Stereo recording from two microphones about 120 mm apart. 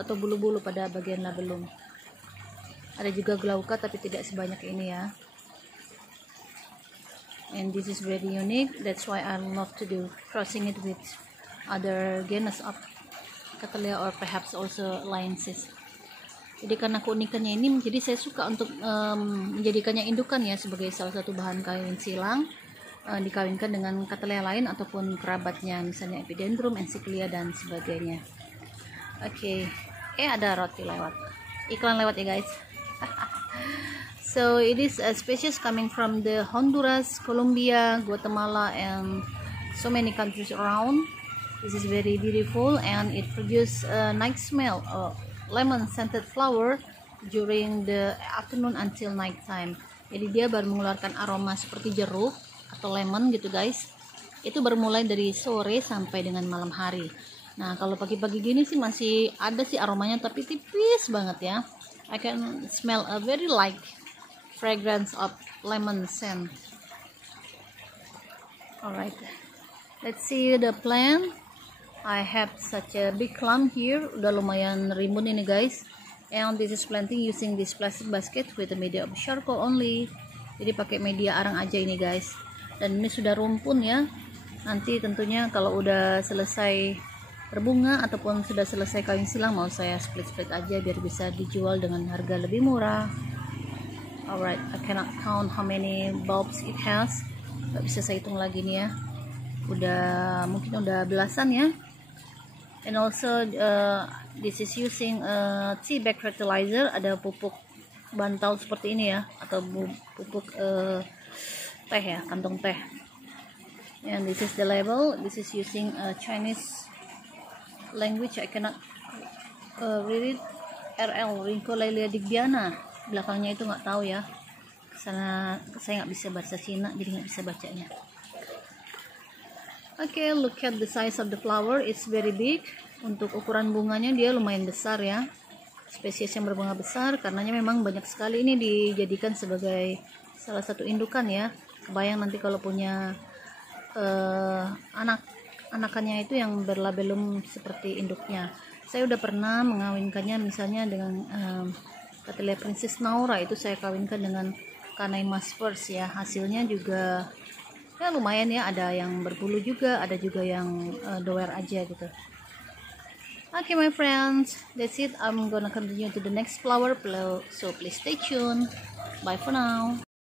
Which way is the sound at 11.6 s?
Centre (ahead or behind).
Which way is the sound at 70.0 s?
20° left (ahead or behind).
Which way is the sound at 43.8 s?
Centre (ahead or behind).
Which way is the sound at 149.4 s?
20° left (ahead or behind).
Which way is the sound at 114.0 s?
20° left (ahead or behind).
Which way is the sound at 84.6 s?
20° left (ahead or behind).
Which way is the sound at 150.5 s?
10° left (ahead or behind).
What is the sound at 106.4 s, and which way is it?
Speech, 15° left (ahead or behind).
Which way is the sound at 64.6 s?
5° right (ahead or behind).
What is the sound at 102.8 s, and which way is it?
Speech, 15° left (ahead or behind).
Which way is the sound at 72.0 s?
15° left (ahead or behind).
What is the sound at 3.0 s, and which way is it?
Speech, centre (ahead or behind).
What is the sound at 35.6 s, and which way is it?
A woman's voice, centre (ahead or behind).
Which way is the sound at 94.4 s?
25° left (ahead or behind).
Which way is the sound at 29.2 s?
Centre (ahead or behind).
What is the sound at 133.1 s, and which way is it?
Speech, centre (ahead or behind).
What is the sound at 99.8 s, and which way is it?
Speech, 20° left (ahead or behind).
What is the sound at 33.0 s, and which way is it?
Music, centre (ahead or behind).